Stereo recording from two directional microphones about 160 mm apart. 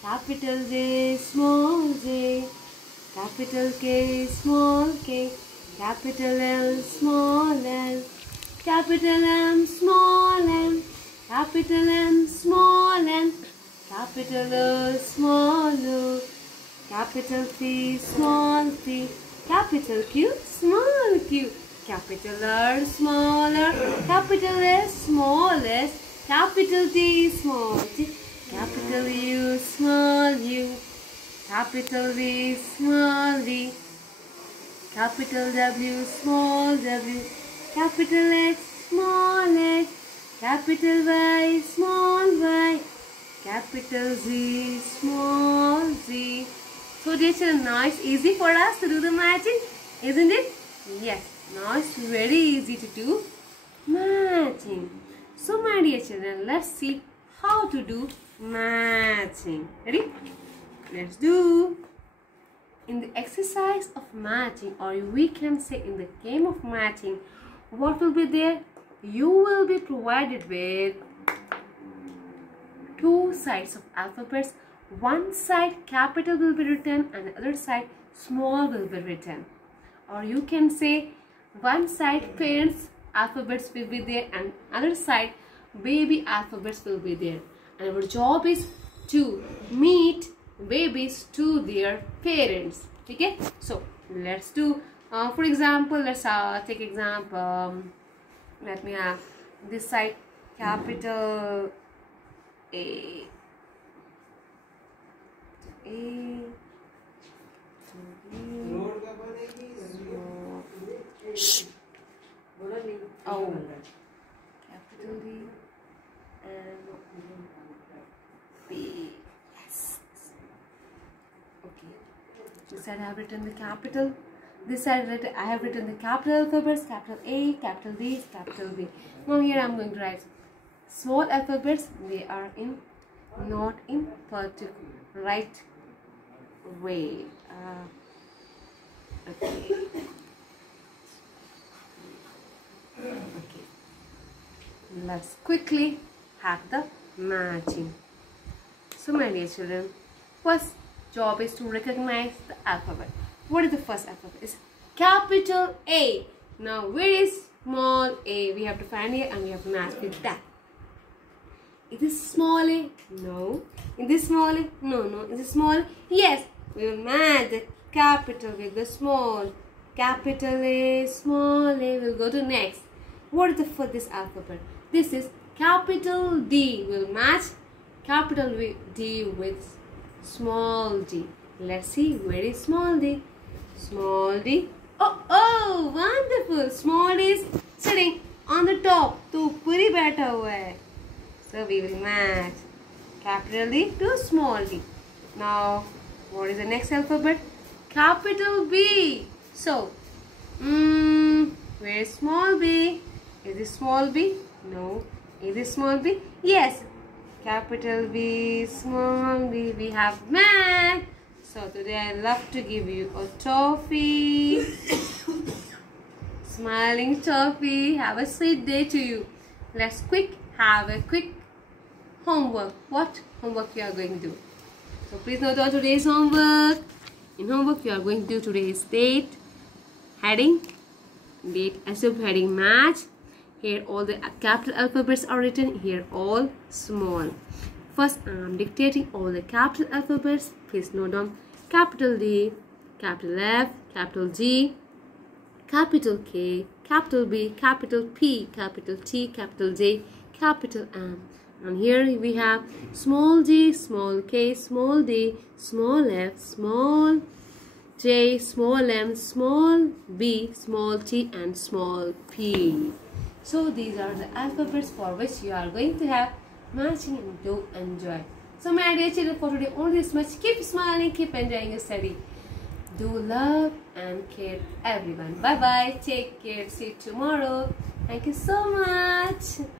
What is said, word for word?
Capital J, small j, capital K, small k, capital L, small l, capital M, small m, capital N, small n, capital O, small o, capital P, small p, capital Q, small q, capital R, small r, capital S, small s, capital T, small t, capital U, small u, capital V, small v, capital W, small w, capital X, small x, capital Y, small y, capital Z, small z. So dear children, now it's easy for us to do the matching, isn't it? Yes, now it's very easy to do matching. So my dear children, let's see how to do matching. Ready? Let's do. In the exercise of matching, or we can say in the game of matching, what will be there? You will be provided with two sides of alphabets. One side capital will be written and the other side small will be written. Or you can say one side parents alphabets will be there and other side baby alphabets will be there. And our job is to meet babies to their parents. Okay? So let's do, uh, for example, let's uh, take example. Um, let me have this side capital A. A, Shh. O, capital D, and B. Yes. Okay. This side I have written the capital. This side I have written the capital alphabets, capital A, capital D, capital B. Now here I am going to write small alphabets. They are in not in particular right way. Uh, okay. Okay. Let's quickly have the matching. So my dear children, first job is to recognize the alphabet. What is the first alphabet? It's capital A. Now where is small a? We have to find it and we have to match with that. Is this small a? No. Is this small a? No, no. Is this small a? Yes. We will match the capital with the small. Capital A, small a. We'll go to next. What is the for this alphabet? This is capital D. We'll match capital D with small d. Let's see where is small d. Small d. Oh, oh, wonderful. Small d is sitting on the top. तो पूरी बैठा हुआ है. So we will match capital D to small d. Now, what is the next alphabet? Capital B. So, mm, where is small b? Is this small b? No. Is this small b? Yes. Capital B, small b. We have matched. So today I love to give you a toffee. Smiling toffee. Have a sweet day to you. Let's quick have a quick homework. What homework you are going to do? So please note on today's homework. In homework you are going to do today's date, heading, date as a heading match. Here all the capital alphabets are written. Here all small. First I am dictating all the capital alphabets. Please note down capital D, capital F, capital G, capital K, capital B, capital P, capital T, capital J, capital M. And here we have small g, small k, small d, small f, small j, small m, small b, small t and small p. So these are the alphabets for which you are going to have matching and do enjoy. So my dear children, for today only this much. Keep smiling, keep enjoying your study. Do love and care everyone. Bye bye. Take care. See you tomorrow. Thank you so much.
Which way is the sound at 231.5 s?
Centre (ahead or behind).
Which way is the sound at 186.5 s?
5° left (ahead or behind).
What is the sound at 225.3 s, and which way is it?
A woman's voice, 5° left (ahead or behind).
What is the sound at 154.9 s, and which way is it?
A woman's voice, 5° left (ahead or behind).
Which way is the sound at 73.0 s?
10° left (ahead or behind).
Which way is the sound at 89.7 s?
Centre (ahead or behind).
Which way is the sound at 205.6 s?
5° left (ahead or behind).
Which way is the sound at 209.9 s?
5° left (ahead or behind).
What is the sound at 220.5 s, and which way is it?
Child singing, 5° left (ahead or behind).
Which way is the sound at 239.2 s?
Centre (ahead or behind).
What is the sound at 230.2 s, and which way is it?
Speech, centre (ahead or behind).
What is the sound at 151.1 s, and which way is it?
A woman's voice, 15° left (ahead or behind).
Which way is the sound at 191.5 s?
5° left (ahead or behind).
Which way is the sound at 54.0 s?
10° left (ahead or behind).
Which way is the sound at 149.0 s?
15° left (ahead or behind).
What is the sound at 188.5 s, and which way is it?
A man's voice, 10° left (ahead or behind).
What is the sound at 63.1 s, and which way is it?
Speech, 5° left (ahead or behind).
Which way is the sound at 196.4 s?
5° left (ahead or behind).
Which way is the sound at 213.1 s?
Centre (ahead or behind).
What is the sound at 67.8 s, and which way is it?
Speech, 10° left (ahead or behind).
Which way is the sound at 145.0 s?
15° left (ahead or behind).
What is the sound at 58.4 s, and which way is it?
Speech, 5° left (ahead or behind).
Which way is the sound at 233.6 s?
5° left (ahead or behind).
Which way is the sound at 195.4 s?
5° left (ahead or behind).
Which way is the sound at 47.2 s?
Centre (ahead or behind).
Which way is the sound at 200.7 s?
5° left (ahead or behind).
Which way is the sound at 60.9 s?
5° left (ahead or behind).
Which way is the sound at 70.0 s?
5° left (ahead or behind).